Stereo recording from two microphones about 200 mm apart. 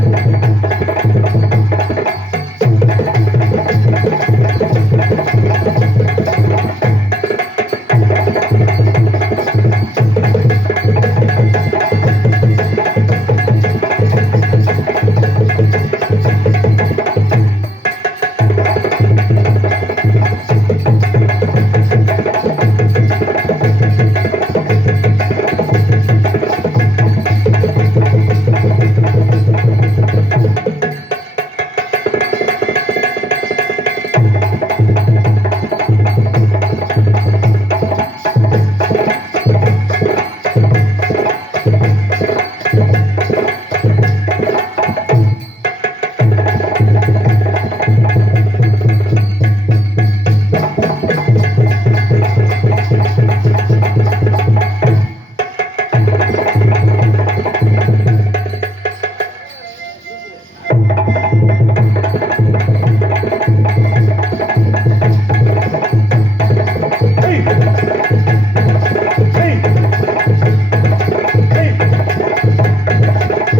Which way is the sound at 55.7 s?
60° right (ahead or behind).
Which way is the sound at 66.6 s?
65° right (ahead or behind).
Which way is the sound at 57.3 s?
65° right (ahead or behind).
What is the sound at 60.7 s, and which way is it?
Music, 65° right (ahead or behind).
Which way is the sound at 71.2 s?
65° right (ahead or behind).